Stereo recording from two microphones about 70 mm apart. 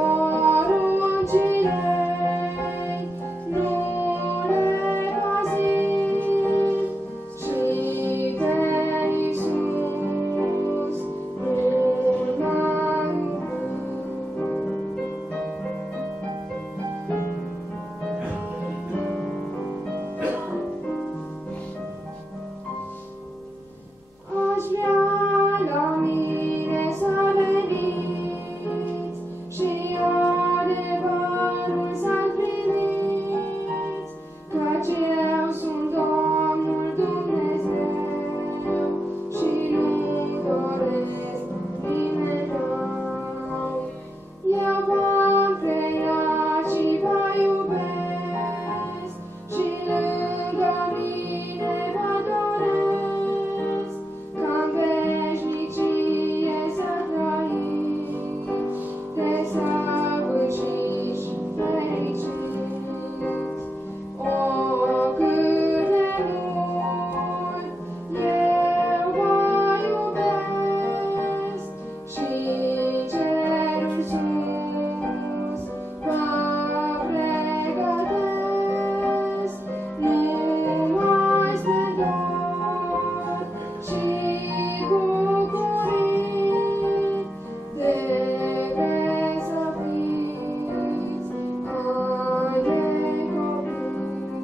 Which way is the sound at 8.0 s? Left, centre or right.
Right.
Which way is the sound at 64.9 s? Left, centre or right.
Left.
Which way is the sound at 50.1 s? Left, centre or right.
Left.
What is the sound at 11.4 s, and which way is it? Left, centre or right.
Music, left.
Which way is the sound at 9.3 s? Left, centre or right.
Right.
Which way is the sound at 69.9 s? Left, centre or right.
Left.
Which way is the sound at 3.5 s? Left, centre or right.
Left.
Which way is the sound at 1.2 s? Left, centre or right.
Right.